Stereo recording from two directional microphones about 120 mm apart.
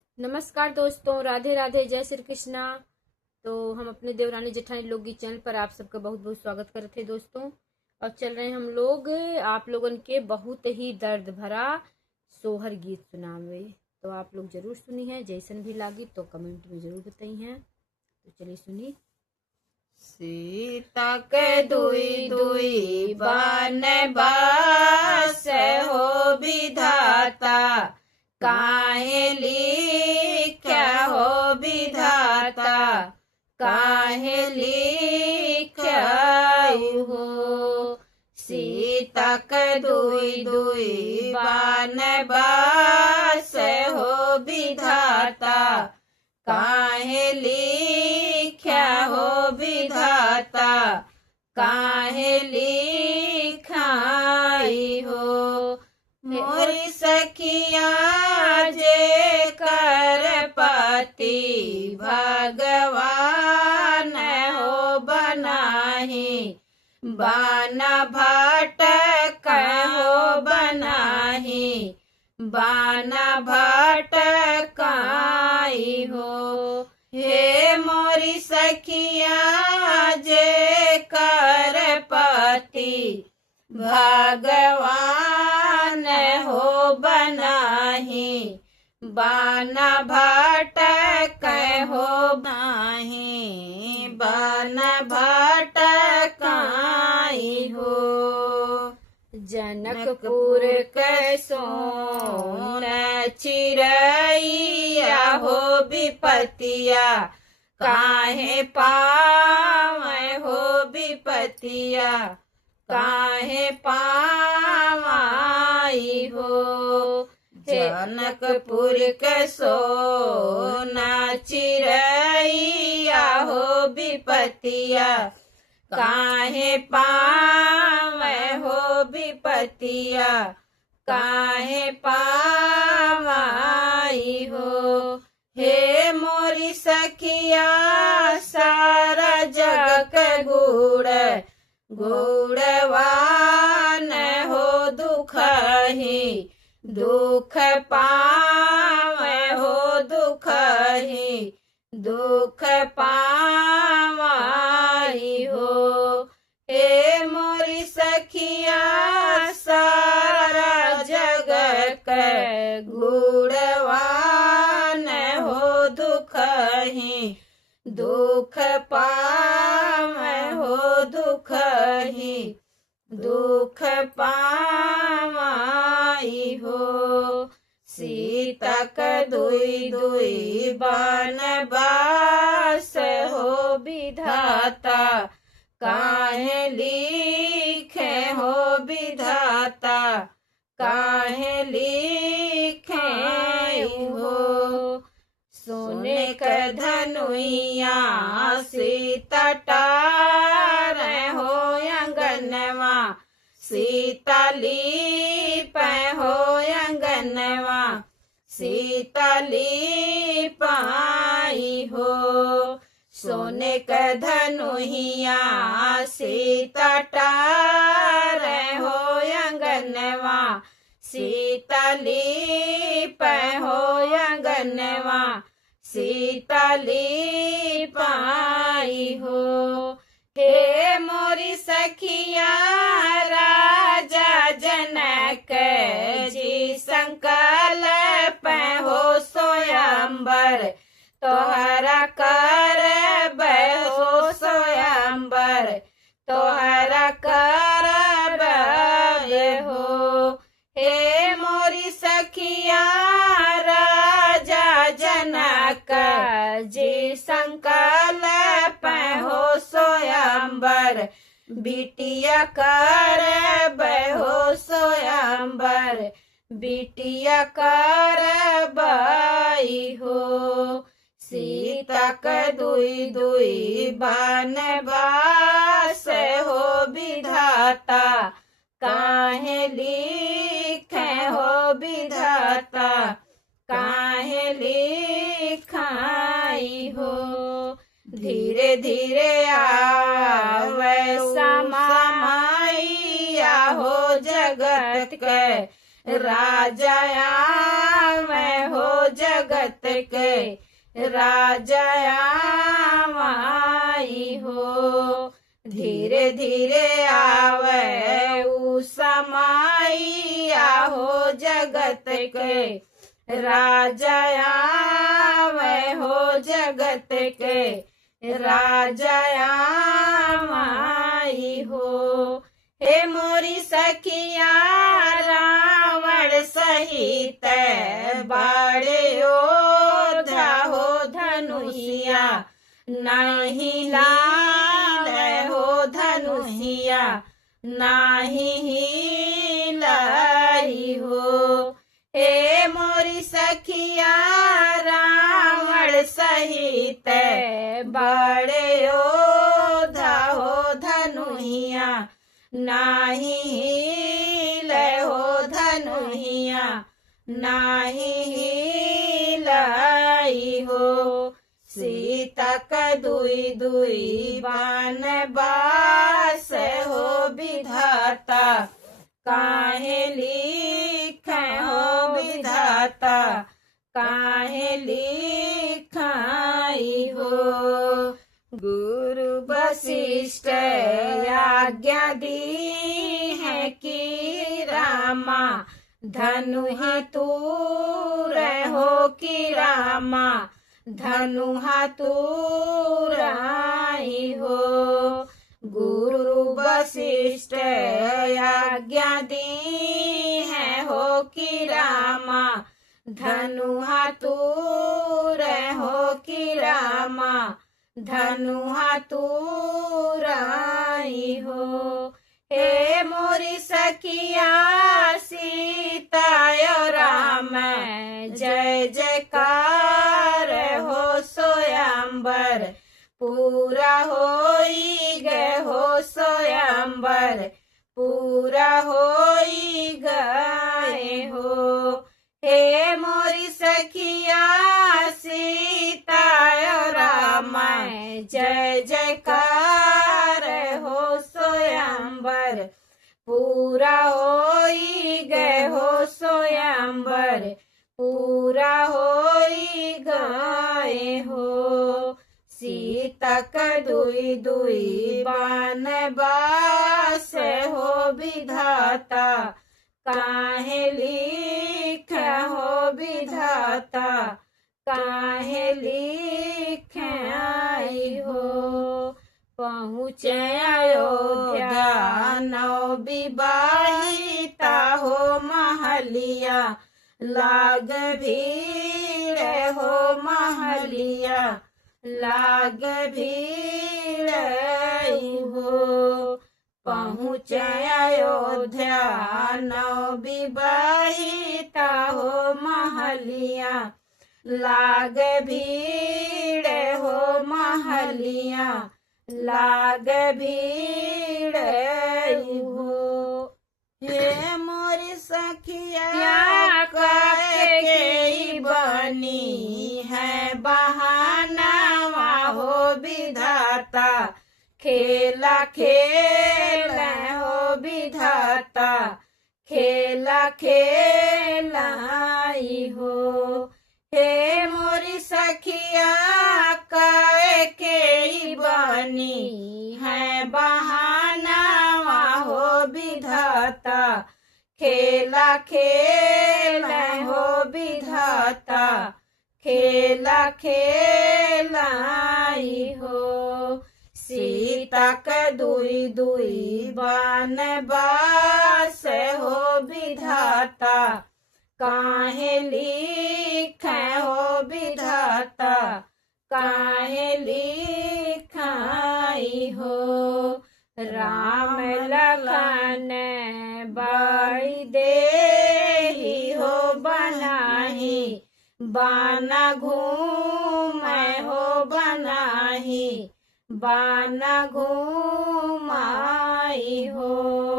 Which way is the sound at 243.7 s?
35° left (ahead or behind).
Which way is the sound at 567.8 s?
30° left (ahead or behind).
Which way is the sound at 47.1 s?
30° left (ahead or behind).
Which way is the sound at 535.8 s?
30° left (ahead or behind).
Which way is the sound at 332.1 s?
30° left (ahead or behind).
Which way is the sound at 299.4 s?
35° left (ahead or behind).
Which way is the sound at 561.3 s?
35° left (ahead or behind).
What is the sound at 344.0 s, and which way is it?
Child singing, 35° left (ahead or behind).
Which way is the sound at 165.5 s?
30° left (ahead or behind).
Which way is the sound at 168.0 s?
30° left (ahead or behind).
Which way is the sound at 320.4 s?
35° left (ahead or behind).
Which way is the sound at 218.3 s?
30° left (ahead or behind).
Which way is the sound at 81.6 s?
35° left (ahead or behind).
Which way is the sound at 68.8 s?
35° left (ahead or behind).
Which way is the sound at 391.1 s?
25° left (ahead or behind).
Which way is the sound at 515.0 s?
30° left (ahead or behind).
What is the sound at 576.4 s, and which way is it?
Female singing, 35° left (ahead or behind).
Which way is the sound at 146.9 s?
35° left (ahead or behind).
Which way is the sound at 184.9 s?
35° left (ahead or behind).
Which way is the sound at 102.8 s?
10° right (ahead or behind).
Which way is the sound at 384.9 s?
25° left (ahead or behind).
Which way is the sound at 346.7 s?
35° left (ahead or behind).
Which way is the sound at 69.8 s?
35° left (ahead or behind).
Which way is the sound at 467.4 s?
30° left (ahead or behind).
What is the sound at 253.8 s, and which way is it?
Music, 30° left (ahead or behind).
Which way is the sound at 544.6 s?
35° left (ahead or behind).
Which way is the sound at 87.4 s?
15° right (ahead or behind).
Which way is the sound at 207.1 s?
30° left (ahead or behind).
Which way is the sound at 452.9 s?
30° left (ahead or behind).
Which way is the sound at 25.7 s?
30° left (ahead or behind).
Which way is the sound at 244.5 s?
35° left (ahead or behind).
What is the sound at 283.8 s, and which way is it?
Female singing, 30° left (ahead or behind).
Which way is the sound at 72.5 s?
35° left (ahead or behind).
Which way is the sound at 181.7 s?
30° left (ahead or behind).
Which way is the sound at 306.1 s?
30° left (ahead or behind).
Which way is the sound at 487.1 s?
25° left (ahead or behind).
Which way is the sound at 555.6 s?
35° left (ahead or behind).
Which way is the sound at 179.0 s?
30° left (ahead or behind).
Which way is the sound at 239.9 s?
35° left (ahead or behind).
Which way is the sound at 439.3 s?
30° left (ahead or behind).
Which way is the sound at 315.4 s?
30° left (ahead or behind).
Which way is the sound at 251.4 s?
35° left (ahead or behind).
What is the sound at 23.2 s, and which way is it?
Mantra, 30° left (ahead or behind).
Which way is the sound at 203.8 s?
35° left (ahead or behind).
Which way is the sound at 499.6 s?
30° left (ahead or behind).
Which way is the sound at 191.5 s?
35° left (ahead or behind).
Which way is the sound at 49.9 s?
30° left (ahead or behind).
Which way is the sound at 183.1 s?
30° left (ahead or behind).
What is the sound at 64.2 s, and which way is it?
Carnatic music, 5° right (ahead or behind).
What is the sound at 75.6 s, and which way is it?
Music, 30° left (ahead or behind).